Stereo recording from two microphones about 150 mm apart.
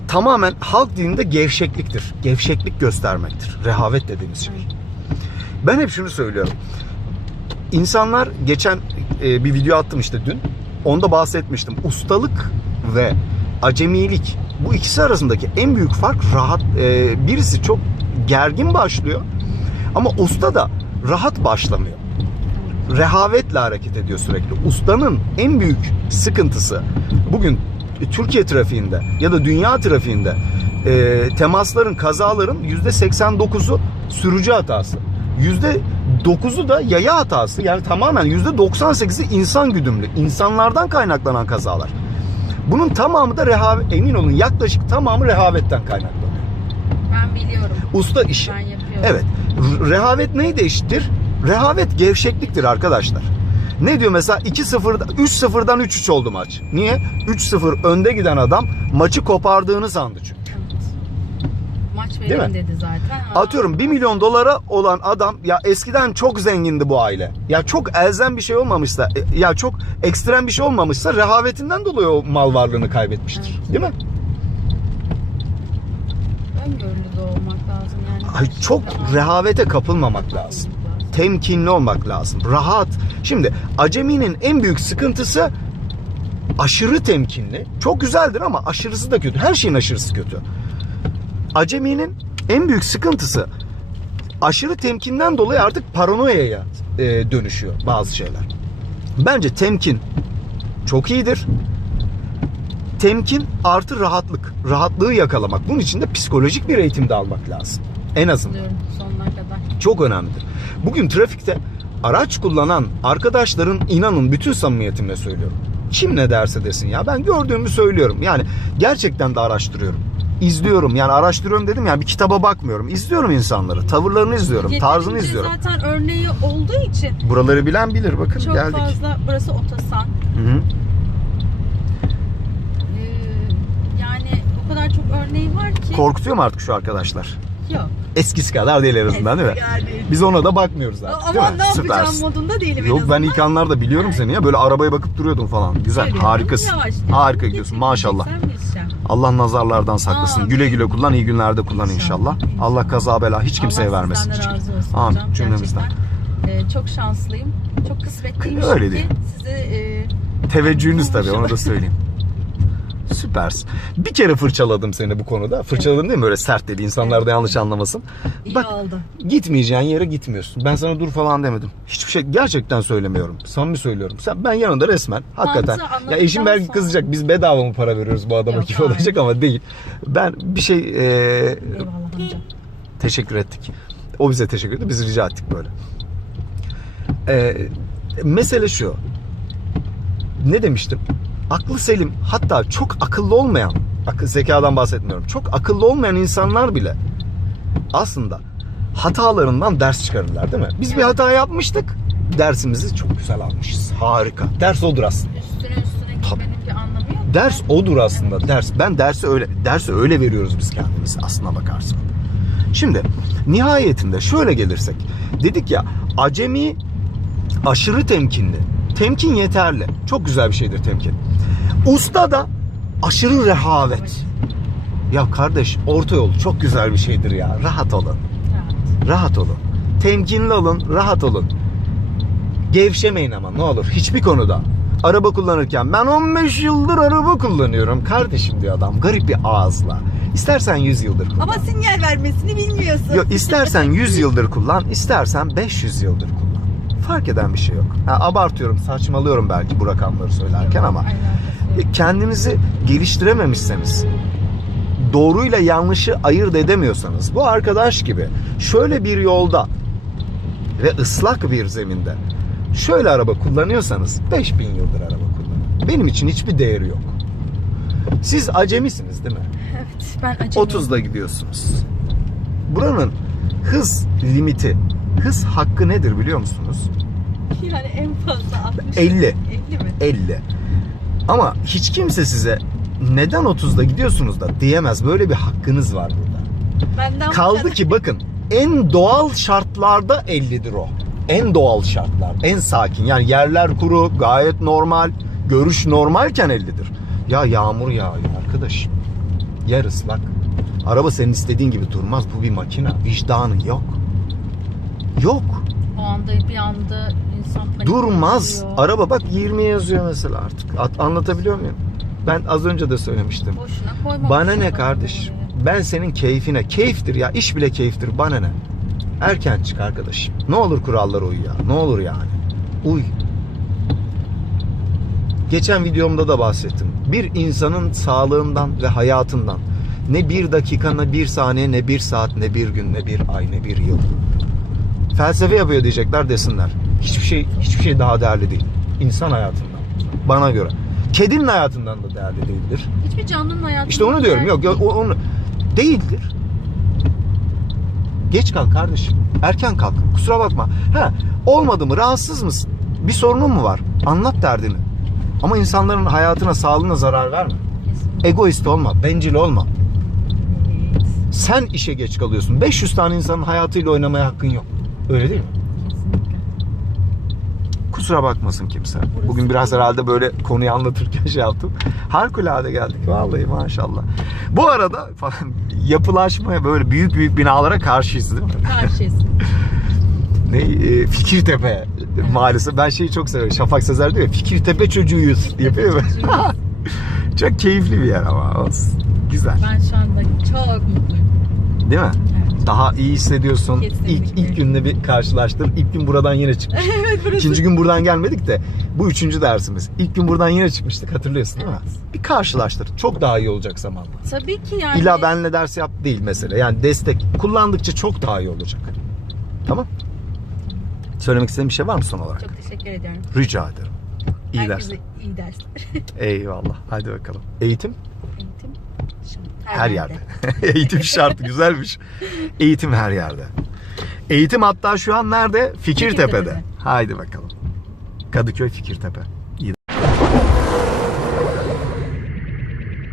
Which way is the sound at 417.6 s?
25° right (ahead or behind).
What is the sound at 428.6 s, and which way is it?
Speech, 25° right (ahead or behind).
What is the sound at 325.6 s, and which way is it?
A man's voice, 30° right (ahead or behind).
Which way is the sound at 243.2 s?
20° right (ahead or behind).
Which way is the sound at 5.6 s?
20° right (ahead or behind).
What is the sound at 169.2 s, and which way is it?
Speech, 35° right (ahead or behind).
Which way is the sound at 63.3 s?
20° right (ahead or behind).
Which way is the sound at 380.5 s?
25° right (ahead or behind).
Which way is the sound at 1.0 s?
30° right (ahead or behind).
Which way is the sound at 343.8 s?
35° right (ahead or behind).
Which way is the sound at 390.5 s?
65° right (ahead or behind).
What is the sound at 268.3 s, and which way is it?
Speech, 25° right (ahead or behind).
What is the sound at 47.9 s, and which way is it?
Speech, 30° right (ahead or behind).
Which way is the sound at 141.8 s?
10° right (ahead or behind).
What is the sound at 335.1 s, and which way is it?
Speech, 25° right (ahead or behind).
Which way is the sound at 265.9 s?
30° right (ahead or behind).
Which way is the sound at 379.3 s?
5° right (ahead or behind).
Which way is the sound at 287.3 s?
25° right (ahead or behind).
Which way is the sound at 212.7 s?
20° right (ahead or behind).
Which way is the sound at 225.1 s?
25° right (ahead or behind).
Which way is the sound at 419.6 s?
20° right (ahead or behind).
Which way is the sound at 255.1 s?
25° right (ahead or behind).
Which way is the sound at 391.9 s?
15° right (ahead or behind).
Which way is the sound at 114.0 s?
30° right (ahead or behind).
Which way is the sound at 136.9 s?
15° right (ahead or behind).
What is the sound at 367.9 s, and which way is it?
Speech, 15° right (ahead or behind).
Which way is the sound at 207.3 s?
30° right (ahead or behind).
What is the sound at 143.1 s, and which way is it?
Speech, 25° right (ahead or behind).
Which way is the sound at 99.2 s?
25° right (ahead or behind).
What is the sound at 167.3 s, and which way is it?
Speech, 10° right (ahead or behind).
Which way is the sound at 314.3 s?
30° right (ahead or behind).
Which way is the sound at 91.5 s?
20° right (ahead or behind).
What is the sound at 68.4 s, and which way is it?
Speech, 25° right (ahead or behind).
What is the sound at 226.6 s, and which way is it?
Speech, 20° right (ahead or behind).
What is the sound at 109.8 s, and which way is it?
Speech, 35° right (ahead or behind).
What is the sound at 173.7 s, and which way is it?
Speech, 35° right (ahead or behind).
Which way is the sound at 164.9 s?
30° right (ahead or behind).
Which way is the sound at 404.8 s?
20° right (ahead or behind).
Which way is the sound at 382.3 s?
20° right (ahead or behind).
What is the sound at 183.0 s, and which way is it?
Speech, 20° right (ahead or behind).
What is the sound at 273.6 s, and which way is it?
Speech, 20° right (ahead or behind).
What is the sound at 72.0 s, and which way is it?
Speech, 35° right (ahead or behind).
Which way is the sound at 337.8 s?
35° right (ahead or behind).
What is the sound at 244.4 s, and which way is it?
Speech, 15° right (ahead or behind).